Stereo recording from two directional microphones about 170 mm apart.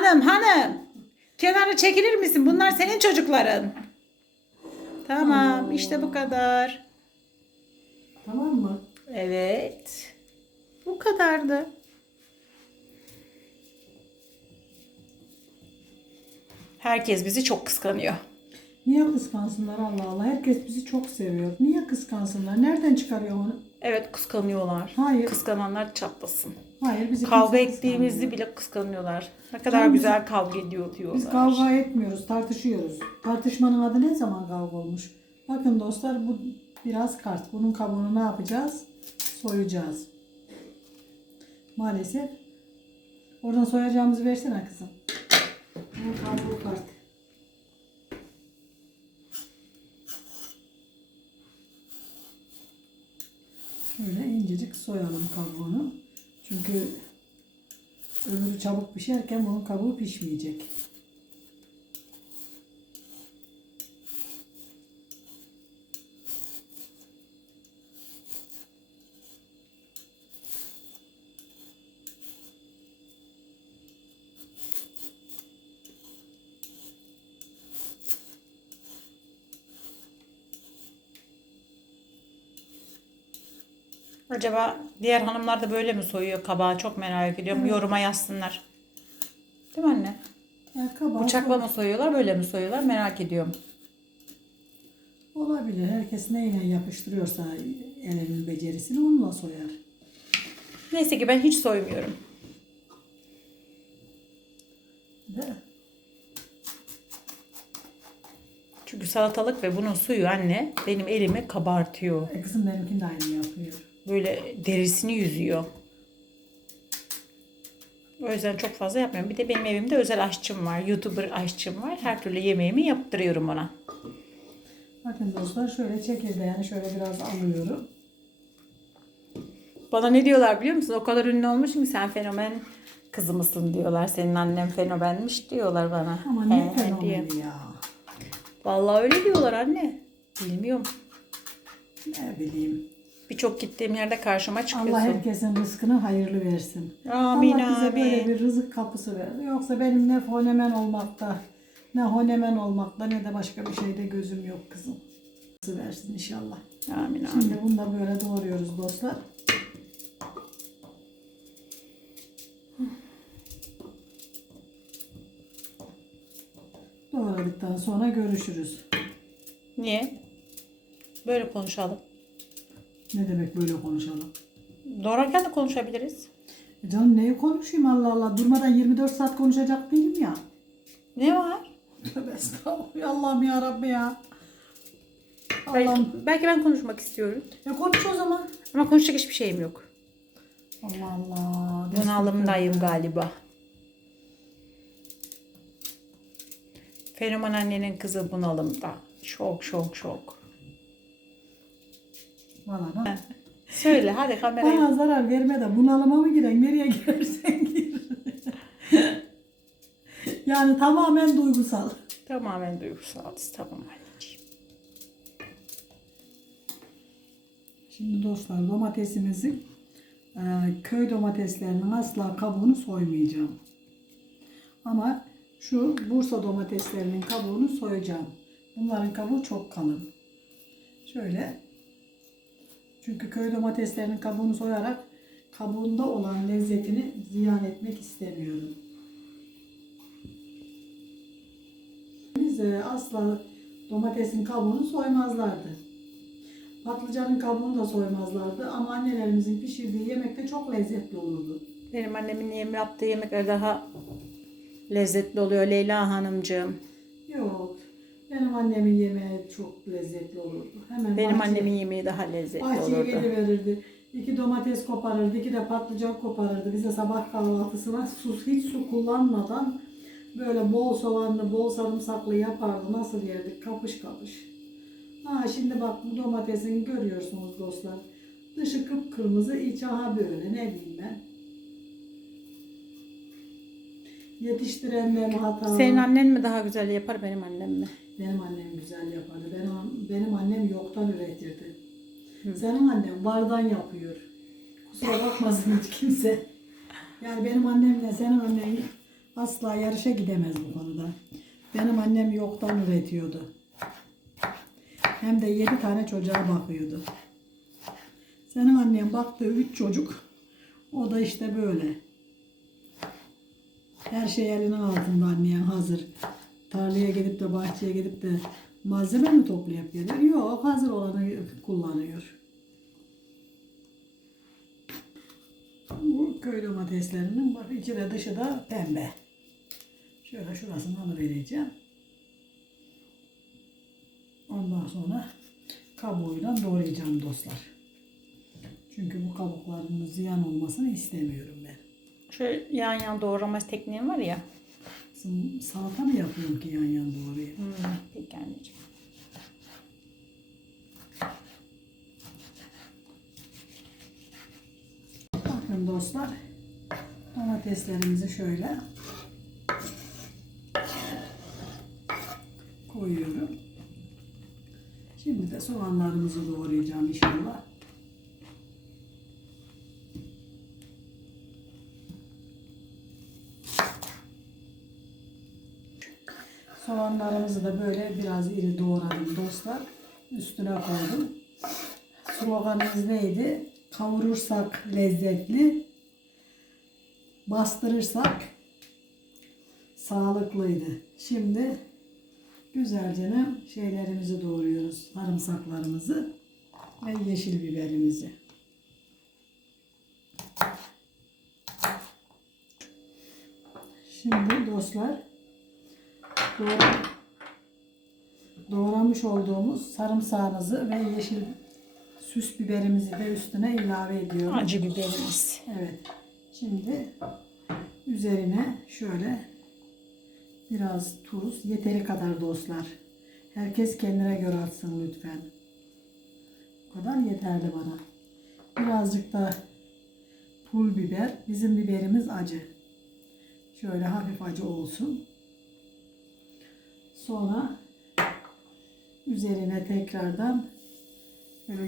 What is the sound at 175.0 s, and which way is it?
A woman's voice, 5° right (ahead or behind).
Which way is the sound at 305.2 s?
5° right (ahead or behind).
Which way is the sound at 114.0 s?
Centre (ahead or behind).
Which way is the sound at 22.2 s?
5° right (ahead or behind).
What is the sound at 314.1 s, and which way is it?
Speech, 5° right (ahead or behind).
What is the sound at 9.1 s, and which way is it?
A woman's voice, centre (ahead or behind).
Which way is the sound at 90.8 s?
15° right (ahead or behind).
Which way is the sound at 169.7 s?
Centre (ahead or behind).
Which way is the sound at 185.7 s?
10° right (ahead or behind).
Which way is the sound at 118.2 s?
Centre (ahead or behind).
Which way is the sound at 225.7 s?
Centre (ahead or behind).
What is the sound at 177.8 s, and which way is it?
A man's voice, 10° right (ahead or behind).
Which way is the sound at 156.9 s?
5° right (ahead or behind).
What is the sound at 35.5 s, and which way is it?
A woman's voice, centre (ahead or behind).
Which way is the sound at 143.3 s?
Centre (ahead or behind).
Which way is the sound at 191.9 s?
5° right (ahead or behind).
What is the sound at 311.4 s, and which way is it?
Speech, 5° right (ahead or behind).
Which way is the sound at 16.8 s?
5° right (ahead or behind).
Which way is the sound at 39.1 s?
Centre (ahead or behind).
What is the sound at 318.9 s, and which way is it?
Speech, centre (ahead or behind).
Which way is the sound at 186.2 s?
10° right (ahead or behind).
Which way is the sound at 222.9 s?
5° left (ahead or behind).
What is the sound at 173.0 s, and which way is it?
A man's voice, 10° right (ahead or behind).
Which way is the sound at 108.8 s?
Centre (ahead or behind).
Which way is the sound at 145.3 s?
10° left (ahead or behind).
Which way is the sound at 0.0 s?
Centre (ahead or behind).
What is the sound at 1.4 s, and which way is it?
A woman's voice, centre (ahead or behind).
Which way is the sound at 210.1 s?
10° right (ahead or behind).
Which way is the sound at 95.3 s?
20° right (ahead or behind).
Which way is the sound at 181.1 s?
Centre (ahead or behind).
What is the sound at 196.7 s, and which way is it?
Speech, centre (ahead or behind).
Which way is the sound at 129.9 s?
Centre (ahead or behind).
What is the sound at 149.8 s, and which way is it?
A woman's voice, 15° right (ahead or behind).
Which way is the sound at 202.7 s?
10° right (ahead or behind).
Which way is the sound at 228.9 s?
5° right (ahead or behind).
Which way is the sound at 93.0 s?
15° right (ahead or behind).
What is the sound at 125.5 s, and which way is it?
A woman's voice, 15° right (ahead or behind).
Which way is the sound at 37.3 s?
5° right (ahead or behind).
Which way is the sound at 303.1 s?
5° right (ahead or behind).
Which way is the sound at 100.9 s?
10° right (ahead or behind).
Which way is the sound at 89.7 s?
15° right (ahead or behind).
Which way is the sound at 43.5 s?
Centre (ahead or behind).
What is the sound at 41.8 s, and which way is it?
A woman's voice, 5° right (ahead or behind).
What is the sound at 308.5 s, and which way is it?
Speech, 5° right (ahead or behind).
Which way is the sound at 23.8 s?
5° right (ahead or behind).